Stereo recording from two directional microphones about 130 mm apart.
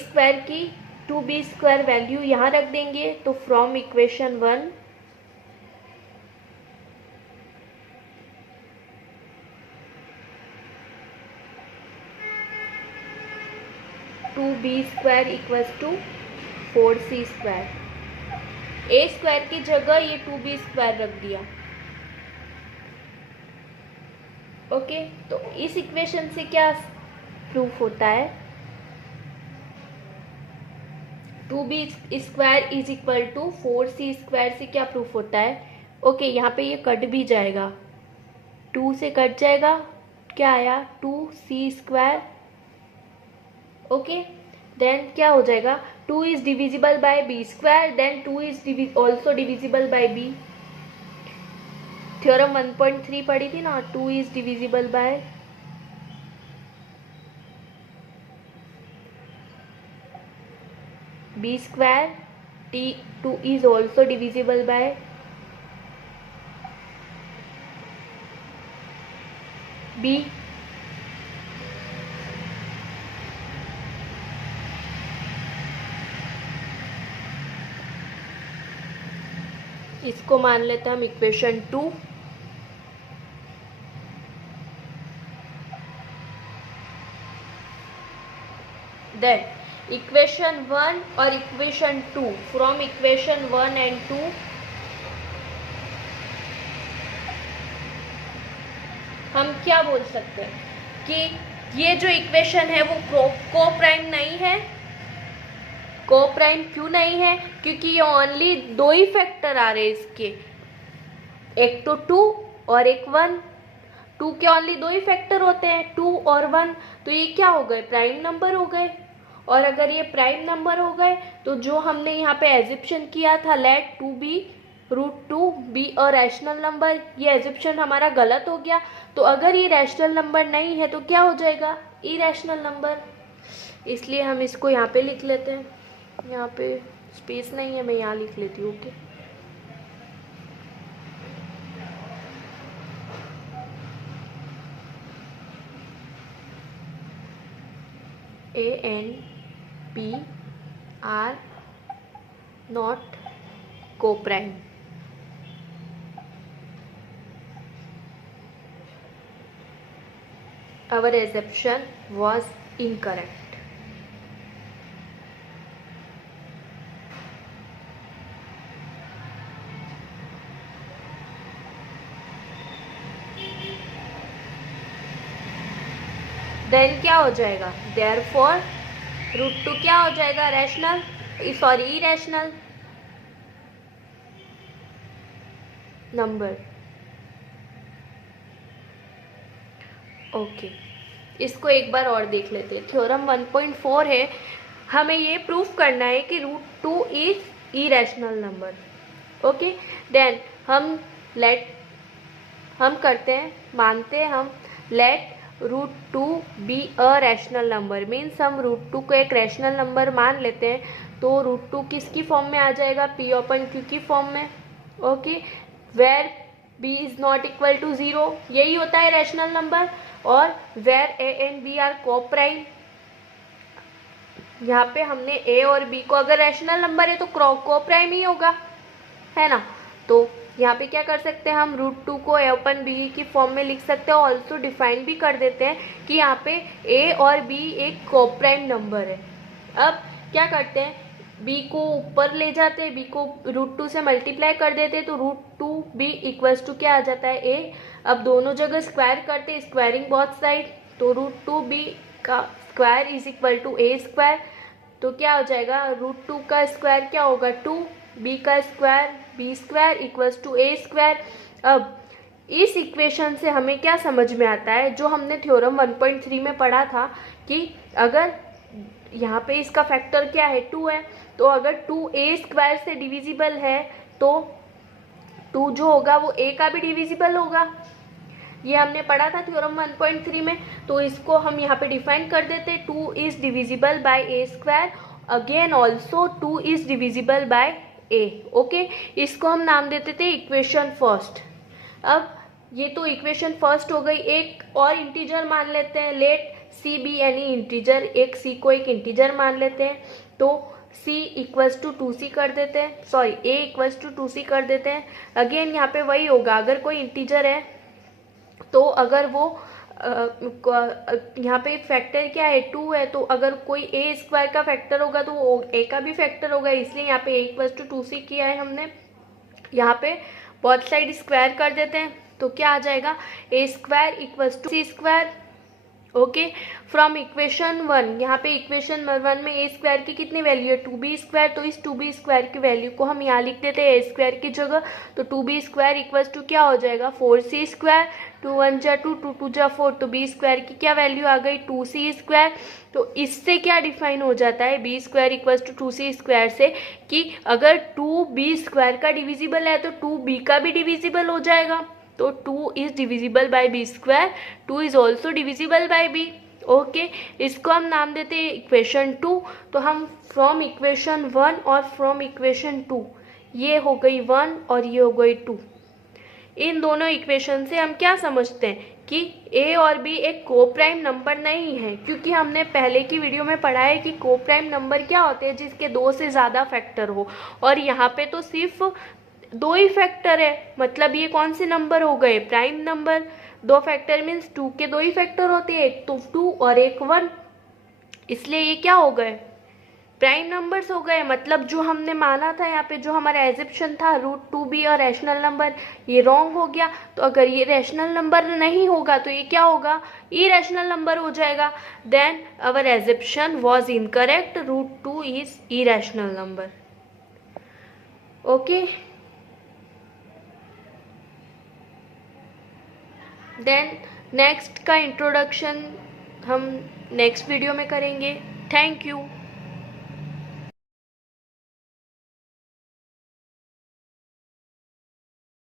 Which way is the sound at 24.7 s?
65° right (ahead or behind).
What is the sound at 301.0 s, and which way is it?
A woman's voice, 25° right (ahead or behind).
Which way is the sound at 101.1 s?
20° right (ahead or behind).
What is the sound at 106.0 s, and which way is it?
A woman's voice, 30° right (ahead or behind).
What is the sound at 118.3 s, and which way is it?
A woman's voice, 35° right (ahead or behind).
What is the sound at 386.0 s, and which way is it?
A woman's voice, 30° right (ahead or behind).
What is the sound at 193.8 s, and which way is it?
A woman's voice, 15° right (ahead or behind).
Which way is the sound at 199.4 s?
30° right (ahead or behind).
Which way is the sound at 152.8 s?
30° right (ahead or behind).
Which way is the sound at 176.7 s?
25° right (ahead or behind).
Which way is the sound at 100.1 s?
35° right (ahead or behind).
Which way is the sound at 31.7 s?
55° right (ahead or behind).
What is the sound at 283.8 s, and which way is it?
A woman's voice, 20° right (ahead or behind).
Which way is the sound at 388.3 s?
10° right (ahead or behind).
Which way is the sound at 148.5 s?
30° right (ahead or behind).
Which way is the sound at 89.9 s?
30° right (ahead or behind).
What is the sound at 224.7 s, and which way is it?
A woman's voice, 25° right (ahead or behind).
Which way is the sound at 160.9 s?
30° right (ahead or behind).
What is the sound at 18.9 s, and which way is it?
A woman's voice, 55° right (ahead or behind).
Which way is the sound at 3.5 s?
80° right.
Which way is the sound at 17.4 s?
90° right.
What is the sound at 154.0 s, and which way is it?
A woman's voice, 20° right (ahead or behind).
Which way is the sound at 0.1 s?
70° right (ahead or behind).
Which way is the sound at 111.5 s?
30° right (ahead or behind).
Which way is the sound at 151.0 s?
25° right (ahead or behind).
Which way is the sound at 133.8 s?
20° right (ahead or behind).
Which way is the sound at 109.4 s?
20° right (ahead or behind).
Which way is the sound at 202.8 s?
30° right (ahead or behind).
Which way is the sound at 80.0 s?
50° right (ahead or behind).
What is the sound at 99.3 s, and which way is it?
A woman's voice, 55° right (ahead or behind).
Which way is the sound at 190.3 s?
20° right (ahead or behind).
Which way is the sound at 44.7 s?
55° right (ahead or behind).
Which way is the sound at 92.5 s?
55° right (ahead or behind).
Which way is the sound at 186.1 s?
25° right (ahead or behind).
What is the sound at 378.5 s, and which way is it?
A woman's voice, 10° right (ahead or behind).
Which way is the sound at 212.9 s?
30° right (ahead or behind).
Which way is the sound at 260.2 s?
25° right (ahead or behind).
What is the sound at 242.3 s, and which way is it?
A woman's voice, 30° right (ahead or behind).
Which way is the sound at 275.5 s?
30° right (ahead or behind).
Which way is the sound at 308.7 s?
25° right (ahead or behind).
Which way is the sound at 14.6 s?
90° right.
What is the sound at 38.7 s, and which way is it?
A woman's voice, 70° right (ahead or behind).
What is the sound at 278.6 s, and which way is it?
A woman's voice, 25° right (ahead or behind).